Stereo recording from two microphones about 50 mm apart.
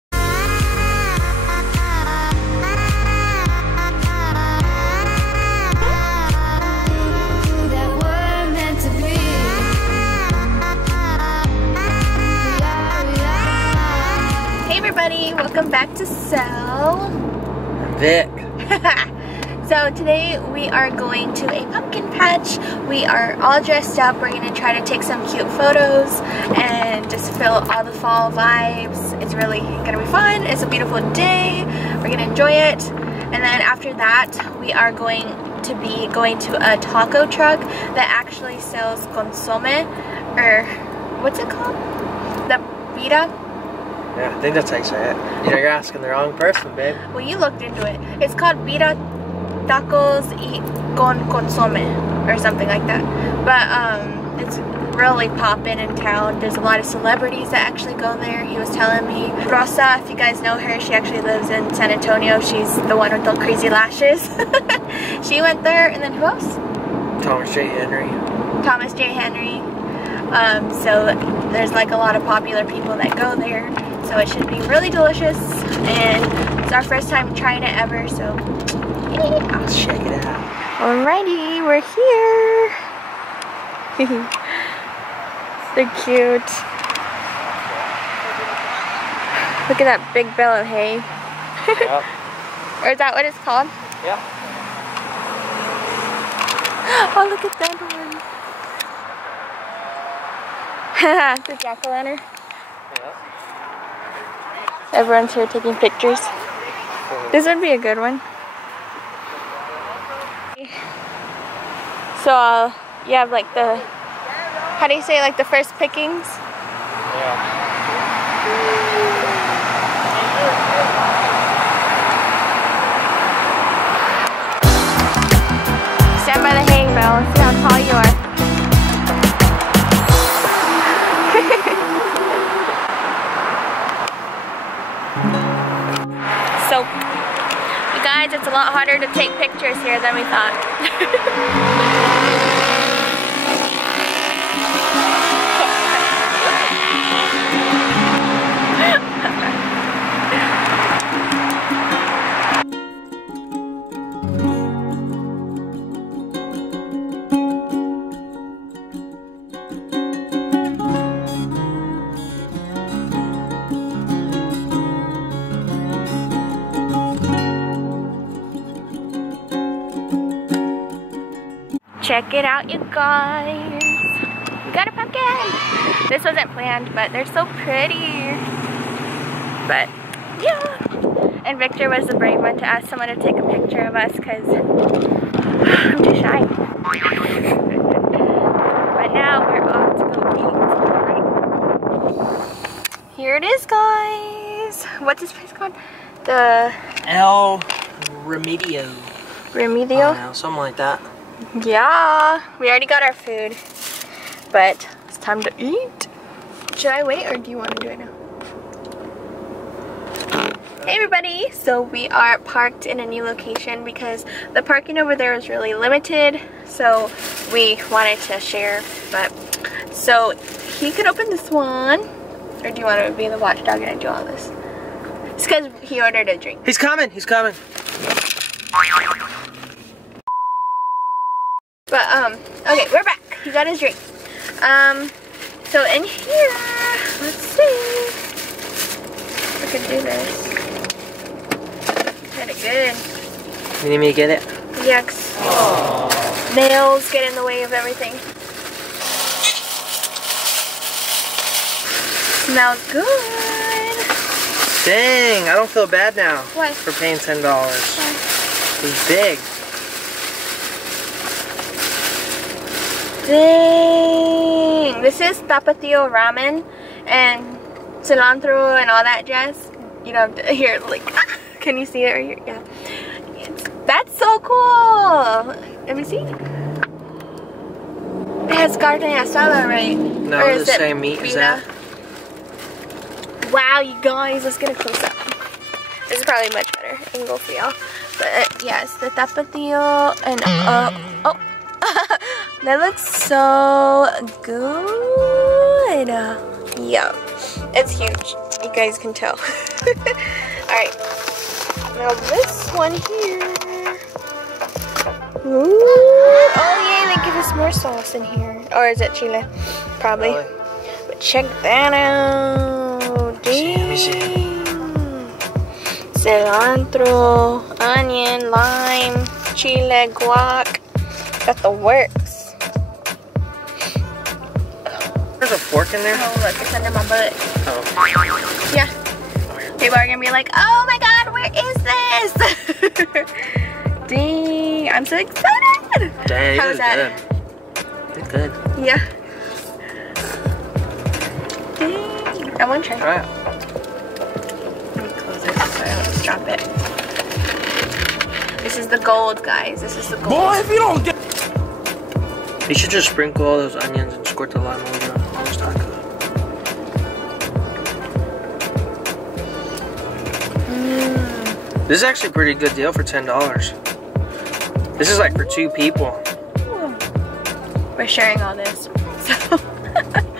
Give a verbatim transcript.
Welcome back to Sell Vic. So today we are going to a pumpkin patch. We are all dressed up. We're going to try to take some cute photos and just feel all the fall vibes. It's really going to be fun. It's a beautiful day. We're going to enjoy it. And then after that, we are going to be going to a taco truck that actually sells consomme, or what's it called? The pita? Yeah, I think that's how you say it. You know, you're asking the wrong person, babe. Well, you looked into it. It's called pita tacos y con consomme or something like that. But um, it's really poppin' in town. There's a lot of celebrities that actually go there. He was telling me. Rosa, if you guys know her, she actually lives in San Antonio. She's the one with the crazy lashes. She went there, and then who else? Thomas J. Henry. Thomas J. Henry. Um, so there's like a lot of popular people that go there. So it should be really delicious, and it's our first time trying it ever, so yeah, I'll check it out. Alrighty, we're here. So cute. Look at that big bale of hay. Yep. Or is that what it's called? Yeah. Oh, look at that one. Haha, the jack-o'-lantern. Yep. Everyone's here taking pictures. This would be a good one. So uh, you have like the, how do you say, like the first pickings? Yeah. Stand by the hay bale and see how tall you are. So, you guys, it's a lot harder to take pictures here than we thought. Check it out, you guys. We got a pumpkin. This wasn't planned, but they're so pretty. But yeah. And Victor was the brave one to ask someone to take a picture of us because I'm too shy. But now we're off to go eat. Right? Here it is, guys. What's this place called? The El Remedio. Remedio? Know, something like that. Yeah, we already got our food, but it's time to eat. Should I wait or do you want to do it now? Hey everybody, so we are parked in a new location because the parking over there is really limited, so we wanted to share. But so he could open this one, or do you want to be the watchdog and do all this? It's because he ordered a drink. He's coming, he's coming. But um, okay, we're back. He got his drink. Um, so in here, let's see. I could do this. Got it good. You need me to get it? Yeah, cause nails get in the way of everything. Smells good. Dang, I don't feel bad now. Why? For paying ten dollars. Why? It's big. Dang. This is Tapatio ramen and cilantro and all that jazz. You know, here, like, can you see it right here? Yeah. It's, that's so cool. Let me see. It has carne asada, right? No, or it's the same meat as that. Wow, you guys, let's get a close up. This is probably much better angle for y'all. But uh, yes, the Tapatio and uh, oh, that looks so good. Yeah, it's huge. You guys can tell. Alright, now this one here. Ooh. Oh yay, they give us more sauce in here. Or is it chile? Probably. Probably. But check that out. Dang. Cilantro, onion, lime, chile, guac. Got the works. There's a fork in there? Oh look, it's under my butt. Oh. Yeah. People are gonna be like, oh my god, where is this? Dang, I'm so excited. Dang, how was that? Good. It's good. Yeah. Dang. I want to try. Try it. Let me close this so I don't drop it. This is the gold, guys. This is the gold. Boy, if you don't get. You should just sprinkle all those onions and squirt the lime over on those tacos. This is actually a pretty good deal for ten dollars. This is like for two people. We're sharing all this. So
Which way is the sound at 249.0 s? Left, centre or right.
Centre.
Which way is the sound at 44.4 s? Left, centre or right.
Right.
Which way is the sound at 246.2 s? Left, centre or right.
Centre.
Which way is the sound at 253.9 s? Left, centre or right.
Centre.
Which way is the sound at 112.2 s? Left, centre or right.
Centre.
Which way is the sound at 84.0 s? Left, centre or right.
Centre.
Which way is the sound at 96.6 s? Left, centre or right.
Left.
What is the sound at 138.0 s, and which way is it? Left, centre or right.
A woman's voice, centre.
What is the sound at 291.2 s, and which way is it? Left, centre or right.
Music, centre.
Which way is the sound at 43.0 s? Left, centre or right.
Left.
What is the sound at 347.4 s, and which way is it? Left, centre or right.
Music, centre.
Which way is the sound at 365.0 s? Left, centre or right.
Centre.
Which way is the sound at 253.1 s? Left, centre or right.
Left.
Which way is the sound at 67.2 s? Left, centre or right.
Right.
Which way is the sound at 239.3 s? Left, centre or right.
Centre.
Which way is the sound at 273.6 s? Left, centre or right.
Left.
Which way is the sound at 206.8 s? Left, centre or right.
Left.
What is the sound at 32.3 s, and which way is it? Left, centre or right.
A woman's voice, centre.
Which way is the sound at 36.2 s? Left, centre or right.
Left.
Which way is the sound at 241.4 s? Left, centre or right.
Centre.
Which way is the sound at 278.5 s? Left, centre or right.
Centre.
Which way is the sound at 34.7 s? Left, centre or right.
Left.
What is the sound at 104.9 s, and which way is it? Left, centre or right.
Speech, centre.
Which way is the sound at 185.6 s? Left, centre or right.
Centre.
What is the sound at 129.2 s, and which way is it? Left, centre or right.
Music, centre.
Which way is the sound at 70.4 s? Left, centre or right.
Left.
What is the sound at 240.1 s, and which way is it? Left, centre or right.
Speech, left.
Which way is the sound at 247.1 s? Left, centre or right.
Centre.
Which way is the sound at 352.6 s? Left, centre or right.
Centre.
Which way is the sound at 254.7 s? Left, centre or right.
Centre.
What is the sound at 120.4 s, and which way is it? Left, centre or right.
Vehicle, left.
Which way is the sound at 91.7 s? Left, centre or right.
Centre.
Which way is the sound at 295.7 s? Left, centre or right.
Centre.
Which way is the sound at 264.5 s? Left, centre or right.
Left.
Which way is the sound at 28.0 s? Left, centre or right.
Centre.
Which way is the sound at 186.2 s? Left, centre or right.
Centre.